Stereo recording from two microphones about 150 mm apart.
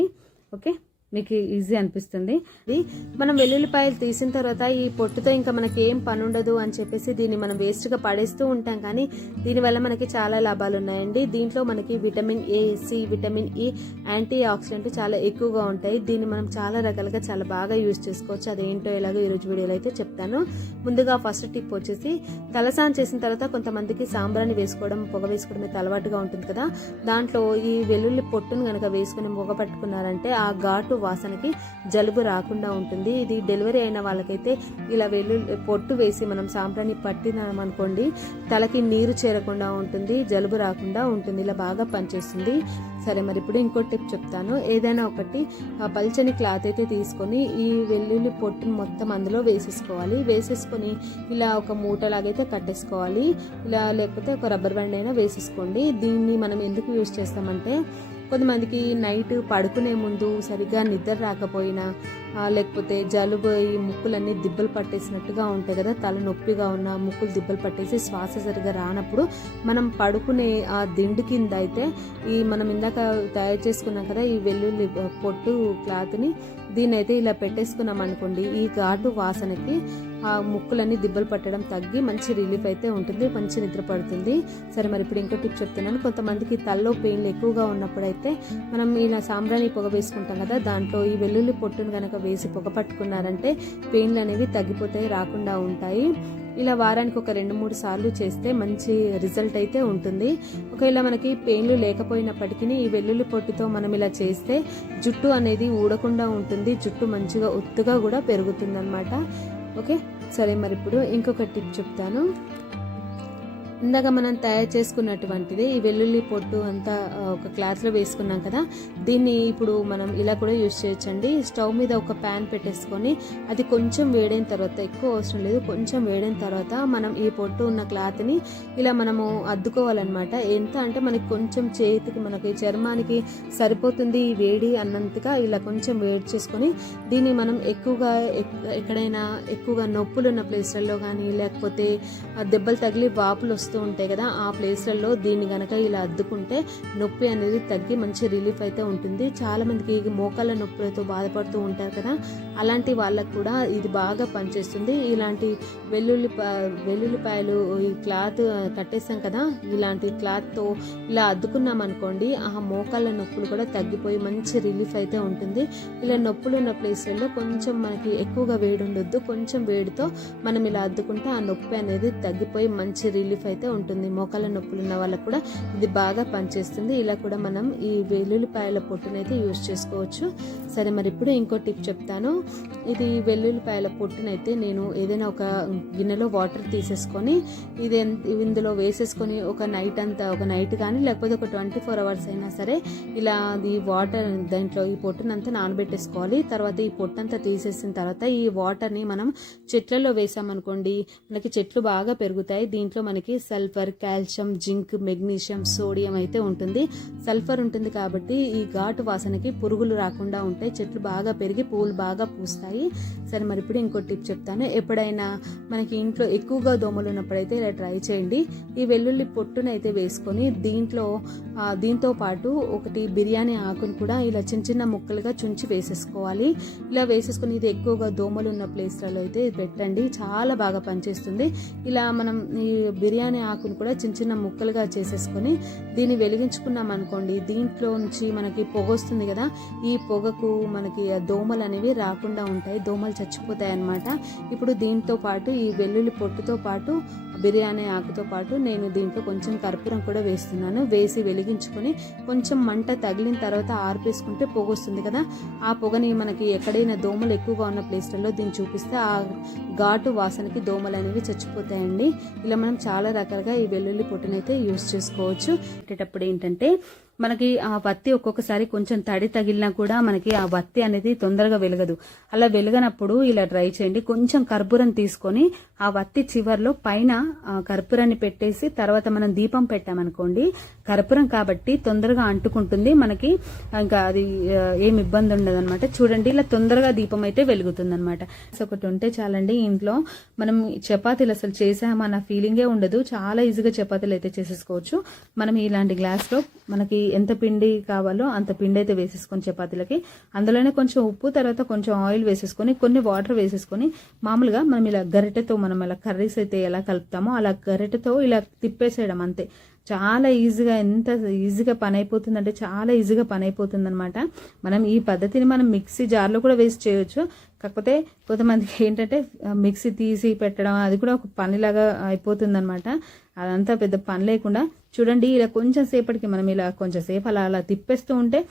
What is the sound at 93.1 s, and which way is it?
Speech, 25° left (ahead or behind).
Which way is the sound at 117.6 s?
25° left (ahead or behind).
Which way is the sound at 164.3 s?
25° left (ahead or behind).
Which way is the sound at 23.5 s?
20° left (ahead or behind).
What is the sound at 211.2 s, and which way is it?
A woman's voice, 25° left (ahead or behind).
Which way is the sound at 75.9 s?
20° left (ahead or behind).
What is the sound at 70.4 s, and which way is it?
Speech, 20° left (ahead or behind).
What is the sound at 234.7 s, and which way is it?
Speech, 20° left (ahead or behind).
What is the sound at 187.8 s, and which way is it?
A woman's voice, 25° left (ahead or behind).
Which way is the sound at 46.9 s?
20° left (ahead or behind).